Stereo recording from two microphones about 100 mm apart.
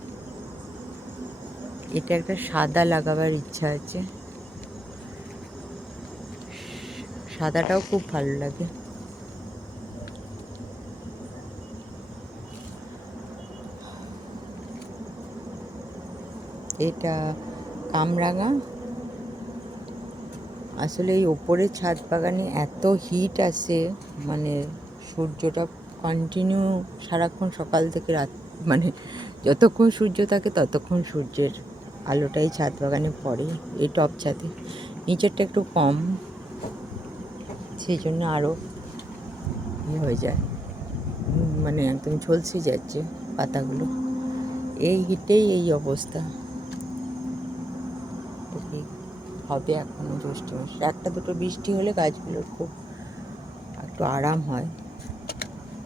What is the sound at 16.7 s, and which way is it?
Speech, 30° right (ahead or behind).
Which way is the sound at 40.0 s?
30° right (ahead or behind).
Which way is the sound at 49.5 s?
45° right (ahead or behind).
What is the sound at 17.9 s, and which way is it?
Speech, 50° right (ahead or behind).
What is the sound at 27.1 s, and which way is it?
Speech, 45° right (ahead or behind).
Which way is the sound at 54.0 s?
30° right (ahead or behind).